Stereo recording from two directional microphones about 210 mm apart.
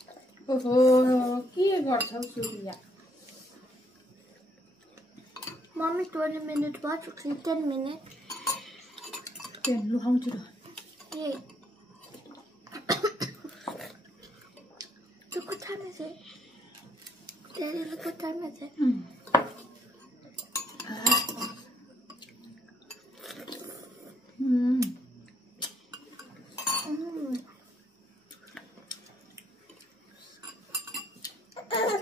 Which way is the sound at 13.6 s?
Centre (ahead or behind).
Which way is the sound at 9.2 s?
15° left (ahead or behind).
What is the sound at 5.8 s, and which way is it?
Speech, 10° right (ahead or behind).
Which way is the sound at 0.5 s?
15° left (ahead or behind).